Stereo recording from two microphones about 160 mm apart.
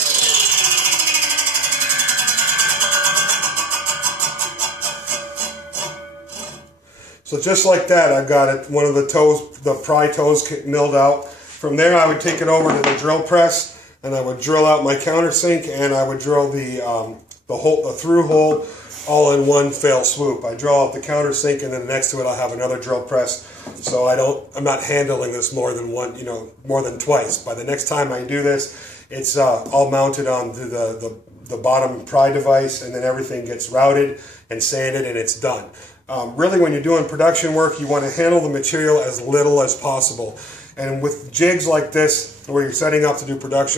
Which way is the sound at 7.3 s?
20° left (ahead or behind).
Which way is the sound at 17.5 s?
15° left (ahead or behind).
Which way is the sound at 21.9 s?
15° left (ahead or behind).